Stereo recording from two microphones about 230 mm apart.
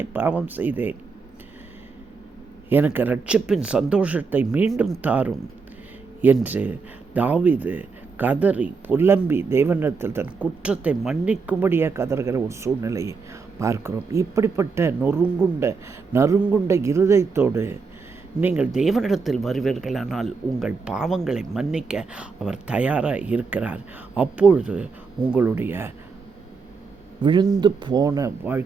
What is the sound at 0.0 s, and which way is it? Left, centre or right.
Speech, centre.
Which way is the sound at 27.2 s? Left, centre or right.
Centre.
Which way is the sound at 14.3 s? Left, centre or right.
Centre.